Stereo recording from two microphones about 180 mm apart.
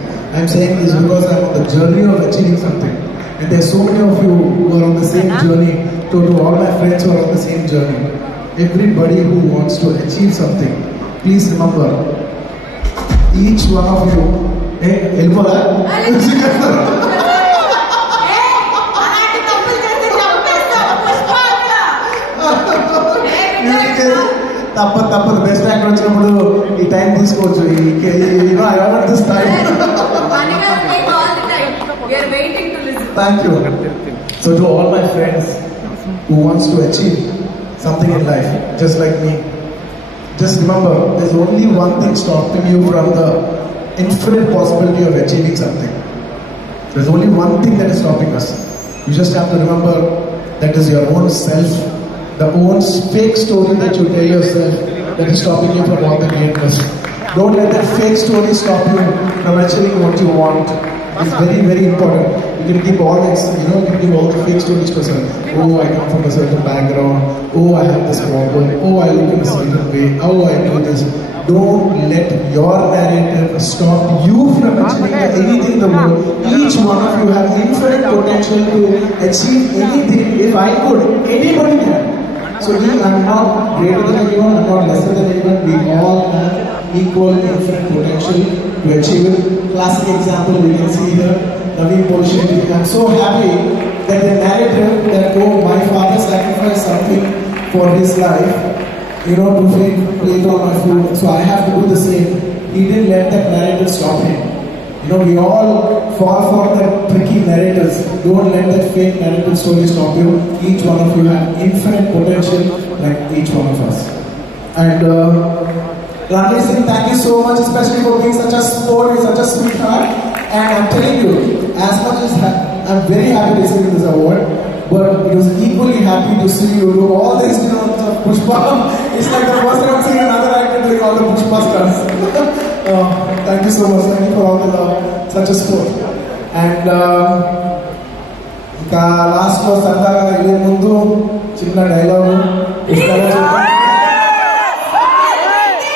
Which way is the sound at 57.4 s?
Centre (ahead or behind).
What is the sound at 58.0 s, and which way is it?
A man's voice, 15° left (ahead or behind).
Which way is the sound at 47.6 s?
15° left (ahead or behind).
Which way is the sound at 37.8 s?
15° left (ahead or behind).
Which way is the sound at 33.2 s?
15° left (ahead or behind).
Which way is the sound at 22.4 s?
20° left (ahead or behind).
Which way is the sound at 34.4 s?
10° left (ahead or behind).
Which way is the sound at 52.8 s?
20° left (ahead or behind).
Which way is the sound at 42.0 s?
15° left (ahead or behind).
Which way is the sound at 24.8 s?
15° left (ahead or behind).